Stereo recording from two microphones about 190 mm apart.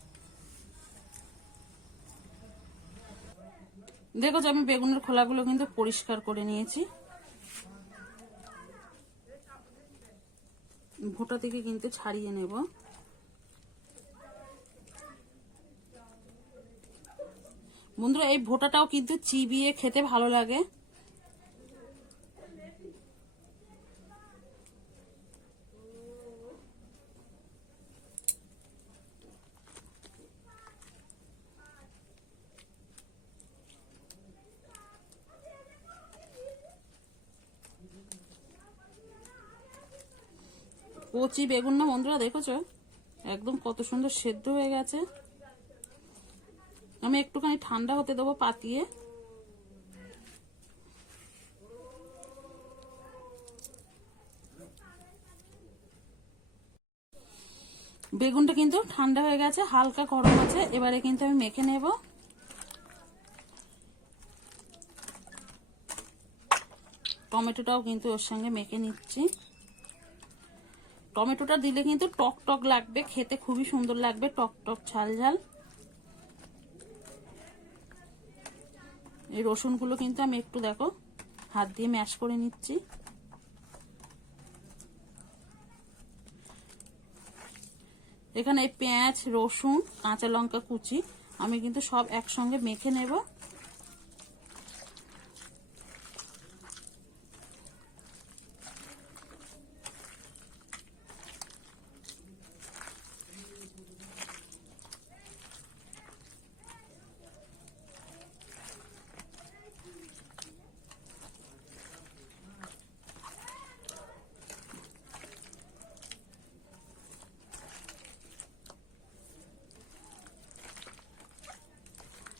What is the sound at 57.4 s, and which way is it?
Speech, 30° right (ahead or behind).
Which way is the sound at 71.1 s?
30° right (ahead or behind).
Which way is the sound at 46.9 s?
30° right (ahead or behind).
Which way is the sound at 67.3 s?
30° right (ahead or behind).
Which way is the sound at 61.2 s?
30° right (ahead or behind).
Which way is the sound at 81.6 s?
30° right (ahead or behind).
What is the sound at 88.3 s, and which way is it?
Speech, 30° right (ahead or behind).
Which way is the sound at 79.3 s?
30° right (ahead or behind).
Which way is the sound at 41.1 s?
30° right (ahead or behind).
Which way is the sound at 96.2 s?
10° left (ahead or behind).